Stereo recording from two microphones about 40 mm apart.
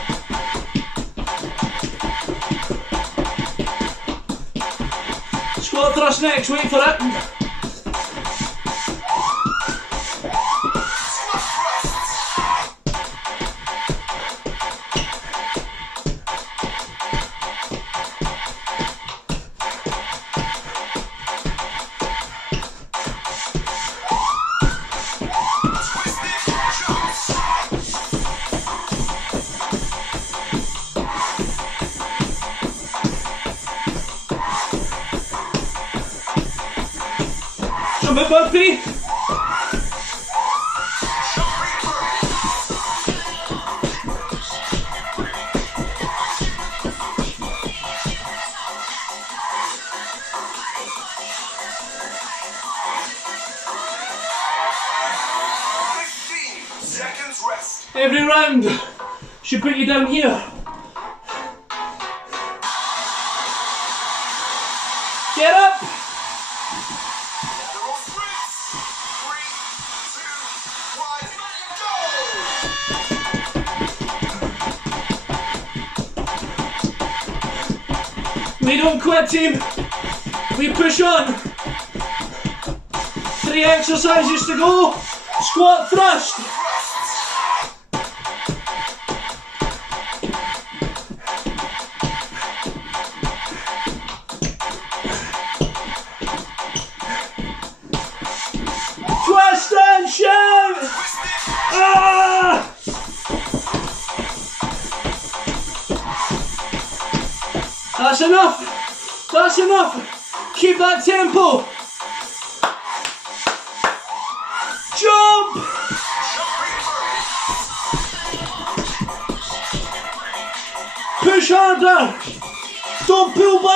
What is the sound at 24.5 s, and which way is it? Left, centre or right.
Music, left.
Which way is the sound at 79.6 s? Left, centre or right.
Left.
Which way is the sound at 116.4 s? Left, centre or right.
Left.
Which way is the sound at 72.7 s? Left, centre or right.
Left.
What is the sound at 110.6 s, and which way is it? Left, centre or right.
Speech, centre.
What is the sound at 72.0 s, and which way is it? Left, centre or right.
Bagpipes, left.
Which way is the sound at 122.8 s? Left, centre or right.
Left.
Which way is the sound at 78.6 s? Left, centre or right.
Centre.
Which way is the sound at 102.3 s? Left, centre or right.
Centre.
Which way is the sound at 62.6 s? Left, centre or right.
Left.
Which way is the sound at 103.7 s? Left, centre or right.
Left.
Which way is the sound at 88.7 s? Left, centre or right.
Left.